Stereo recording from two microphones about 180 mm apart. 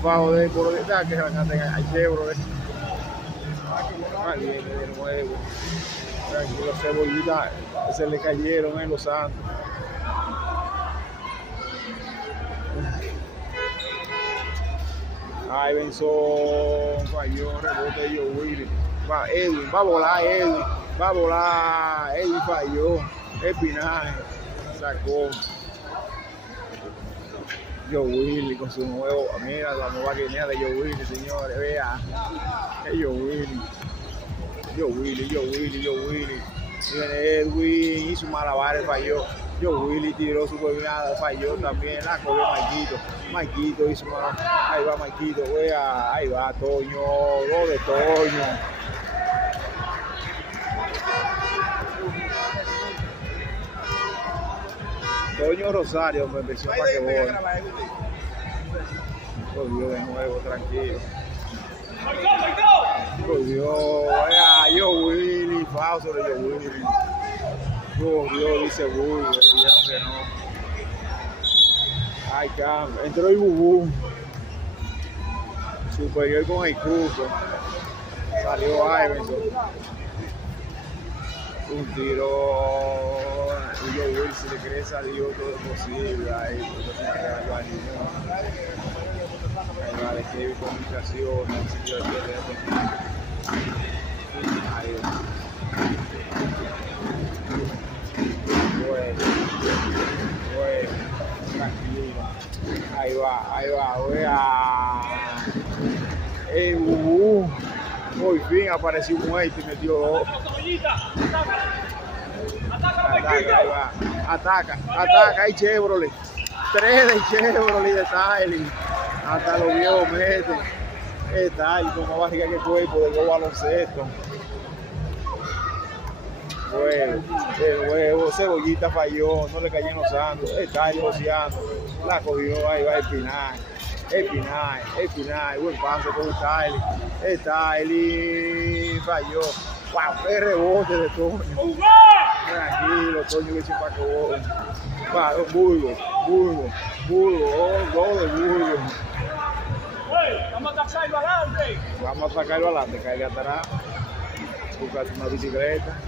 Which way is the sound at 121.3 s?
30° right (ahead or behind).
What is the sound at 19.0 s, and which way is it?
Speech, 15° right (ahead or behind).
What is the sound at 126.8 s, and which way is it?
Speech, 20° right (ahead or behind).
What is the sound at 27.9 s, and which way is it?
A man's voice, 20° right (ahead or behind).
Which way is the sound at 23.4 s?
20° right (ahead or behind).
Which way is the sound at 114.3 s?
20° right (ahead or behind).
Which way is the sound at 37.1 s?
20° right (ahead or behind).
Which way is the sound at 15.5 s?
25° right (ahead or behind).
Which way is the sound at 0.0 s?
20° right (ahead or behind).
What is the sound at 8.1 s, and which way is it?
Speech, 20° right (ahead or behind).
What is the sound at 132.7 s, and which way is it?
Speech, 20° right (ahead or behind).